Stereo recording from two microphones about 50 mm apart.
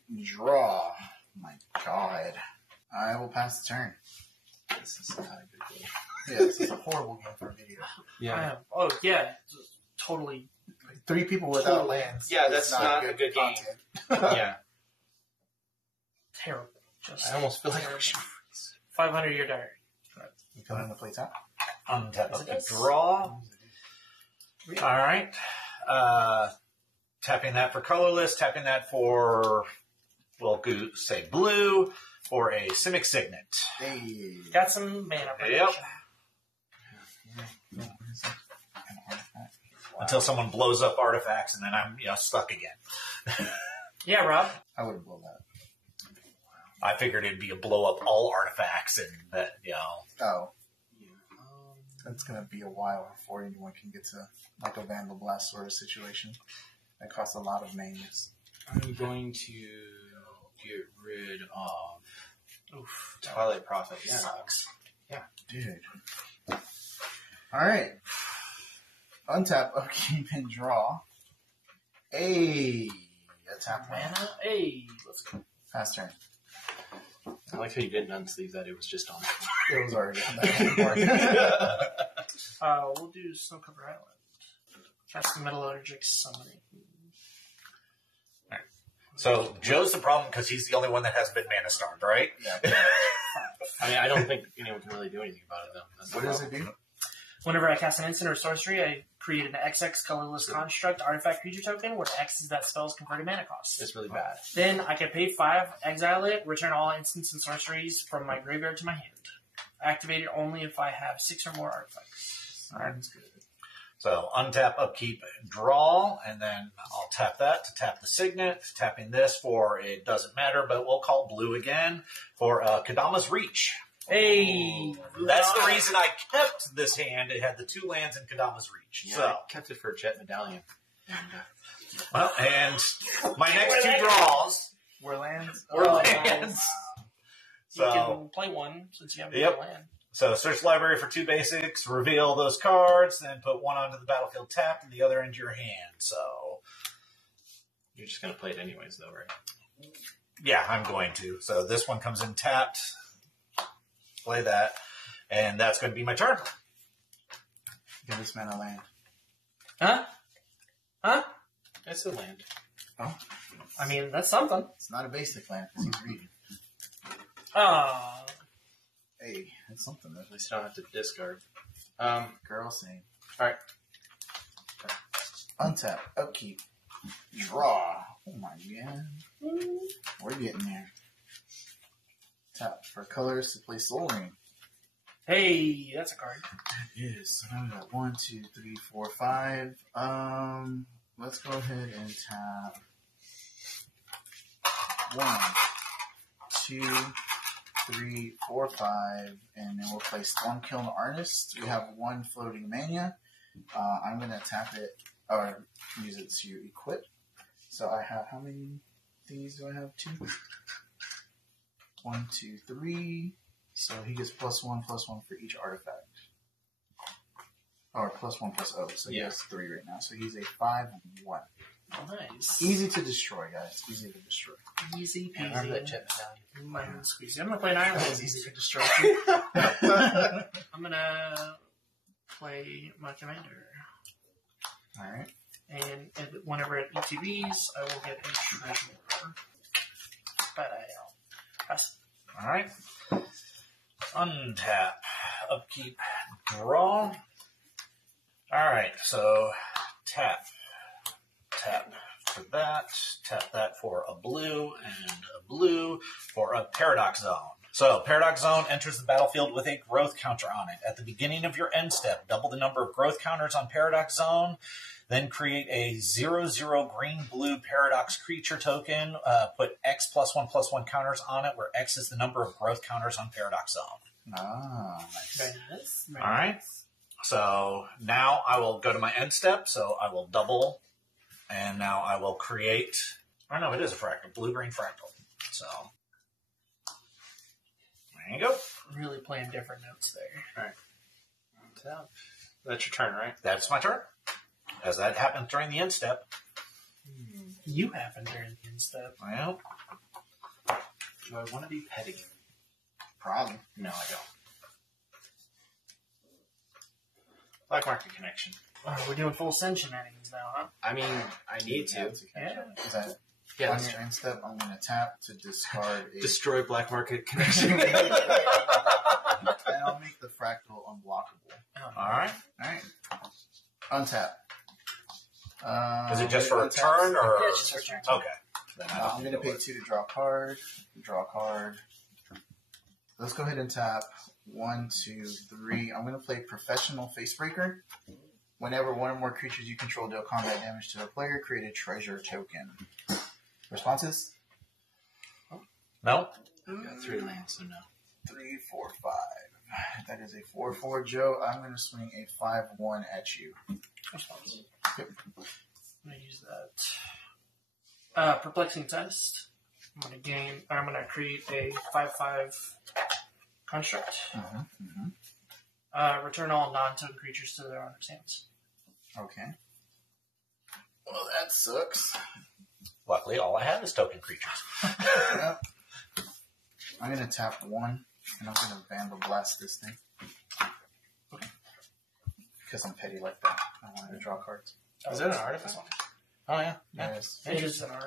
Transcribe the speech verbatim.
Draw. My God. I will pass the turn. This is not a good game. Yeah, this is a horrible game for a video. Yeah. Oh, yeah. Totally. Three people without totally. lands. Yeah, that's not, not a good, good game. Yeah. Terrible. Just I almost feel terrible. like we should freeze. five hundred year diary. You come in the play top? Um, tap up the draw. Alright. Uh, tapping that for colorless, tapping that for, we'll go say blue, for a Simic Signet. Hey. Got some mana protection. Yep. Until someone blows up artifacts and then I'm you know, stuck again. Yeah, Rob? I wouldn't blow that. I figured it'd be a blow up all artifacts and that, you know. Oh. Yeah. Um, That's going to be a while before anyone can get to like a Vandal Blast sort of situation. That costs a lot of names. I'm going to get rid of oof, Twilight Prophet. Yeah. Sucks. Yeah. Dude. Alright. Untap, upkeep, and draw. Hey. Tap mana. Hey. Let's go. Fast turn. I like how you didn't unsleeve that. It was just on. It was already on that. uh, we'll do Snowcover Island. Cast the Metallurgic Summoning. All right. So Joe's the problem because he's the only one that hasn't been mana starved, right? Yeah. I mean, I don't think anyone can really do anything about it, though. That's what does it do? Whenever I cast an instant or sorcery, I create an X X colorless sure. construct artifact creature token where X is that spell's converted mana cost. It's really bad. Then I can pay five, exile it, return all instants and sorceries from my graveyard to my hand. Activate it only if I have six or more artifacts. Alright, that's good. So untap, upkeep, draw, and then I'll tap that to tap the Signet. Tapping this for it doesn't matter, but we'll call blue again for uh, Kadama's Reach. Hey, that's the reason I kept this hand. It had the two lands in Kadama's Reach. Yeah, so I kept it for Jet Medallion. Well, and my next two draws were lands. Were oh, lands. Wow. So you can play one since you have yep. a land. So search library for two basics, reveal those cards, then put one onto the battlefield tapped and the other into your hand. So you're just going to play it anyways, though, right? Yeah, I'm going to. So this one comes in tapped. Play that, and that's going to be my turn. Give this man a land. Huh? Huh? It's a land. Oh. I mean, that's something. It's not a basic land, because he's reading. Oh. Hey, that's something. At least I don't have to discard. Um, Girl saying. Alright. Okay. Untap, upkeep, draw. Oh my god. We're getting there. Tap for colors to play Soul Ring. Hey, that's a card. It is. So now we got one, two, three, four, five. Um, let's go ahead and tap one, two, three, four, five, and then we'll play Stormkiln Artist. We have one floating mania. Uh, I'm going to tap it or use it to equip. So I have how many things do I have? Two. One, two, three. So he gets plus one, plus one for each artifact. Or plus one, plus oh. So he yeah. has three right now. So he's a five, one. Nice. Easy to destroy, guys. Easy to destroy. Easy peasy. Remember that jet medallion. Lemon squeezy. I'm going to play an Iron Man. Easy to destroy. I'm going to play my commander. Alright. And whenever it E T Bs, I will get a treasure. But I'll pass it. Alright. Untap. Upkeep. Draw. Alright, so tap. Tap for that. Tap that for a blue and a blue for a Paradox Zone. So, Paradox Zone enters the battlefield with a growth counter on it. At the beginning of your end step, double the number of growth counters on Paradox Zone. Then create a zero zero green-blue Paradox creature token. Uh, put X plus one plus one counters on it, where X is the number of growth counters on Paradox Zone. Ah, nice. Very nice. Very All right. Nice. So now I will go to my end step. So I will double, and now I will create. Oh no, it is a fractal, blue-green fractal. So there you go. Really playing different notes there. All right. So that's your turn, right? That's my turn. As that happened during the end step. You happened during the end step. Well, do I want to be petty? Probably. No, I don't. Black Market Connection. Oh, we're doing full send shenanigans now, huh? I mean, I need to. to yeah. Is that yeah, on your end step, I'm going to tap to discard a... Destroy Black Market Connection. And I'll make the fractal unblockable. Oh, All right. All right. Untap. Uh, Is it just for a turn, or? Yeah, it's just for a turn. Okay. Then uh, I'm going to pay two to draw a card. Draw a card. Let's go ahead and tap. One, two, three. I'm going to play Professional Facebreaker. Whenever one or more creatures you control deal combat damage to a player, create a treasure token. Responses? Oh. No. I've got three lands, so no. Three, four, five. That is a four four, Joe. I'm going to swing a five one at you. Response. Yep. I'm going to use that. Uh, Perplexing Test. I'm going to gain. I'm going to create a five five construct. Mm-hmm, mm-hmm. Uh, return all non-token creatures to their owner's hands. Okay. Well, that sucks. Luckily, all I have is token creatures. Yep. I'm going to tap one, and I'm going to Vandal Blast this thing. Okay. Because I'm petty like that. I wanted to draw cards. Is oh, it an artifact? Oh, yeah. yeah. It is. It is an artifact.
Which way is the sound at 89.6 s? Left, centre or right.
Centre.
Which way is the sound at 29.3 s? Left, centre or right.
Centre.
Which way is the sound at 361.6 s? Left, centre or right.
Right.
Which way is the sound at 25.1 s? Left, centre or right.
Left.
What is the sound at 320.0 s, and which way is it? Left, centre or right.
Speech, right.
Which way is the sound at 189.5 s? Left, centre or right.
Right.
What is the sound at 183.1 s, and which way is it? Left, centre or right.
Mantra, right.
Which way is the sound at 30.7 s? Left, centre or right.
Centre.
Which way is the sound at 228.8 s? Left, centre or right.
Centre.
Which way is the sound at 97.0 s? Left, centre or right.
Right.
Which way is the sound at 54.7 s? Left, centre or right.
Right.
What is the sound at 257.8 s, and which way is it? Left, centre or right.
Speech, centre.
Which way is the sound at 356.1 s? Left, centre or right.
Right.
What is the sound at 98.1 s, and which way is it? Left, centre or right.
Speech, right.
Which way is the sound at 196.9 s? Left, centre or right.
Left.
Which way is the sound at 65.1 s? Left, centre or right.
Centre.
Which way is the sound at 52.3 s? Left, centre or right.
Right.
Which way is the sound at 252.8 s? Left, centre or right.
Centre.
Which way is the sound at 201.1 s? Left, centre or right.
Centre.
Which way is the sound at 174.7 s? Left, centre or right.
Centre.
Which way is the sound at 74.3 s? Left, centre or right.
Right.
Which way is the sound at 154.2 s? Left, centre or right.
Left.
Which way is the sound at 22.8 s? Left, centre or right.
Left.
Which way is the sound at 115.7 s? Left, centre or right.
Centre.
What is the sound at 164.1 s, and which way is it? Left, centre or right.
Speech, right.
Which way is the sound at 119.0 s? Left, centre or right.
Left.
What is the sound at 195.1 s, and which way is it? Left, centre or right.
Speech, left.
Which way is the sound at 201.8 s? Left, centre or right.
Right.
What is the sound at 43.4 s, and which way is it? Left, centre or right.
Speech, centre.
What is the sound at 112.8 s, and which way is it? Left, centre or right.
Speech, left.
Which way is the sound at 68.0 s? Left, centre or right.
Right.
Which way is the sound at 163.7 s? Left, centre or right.
Right.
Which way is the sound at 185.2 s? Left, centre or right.
Right.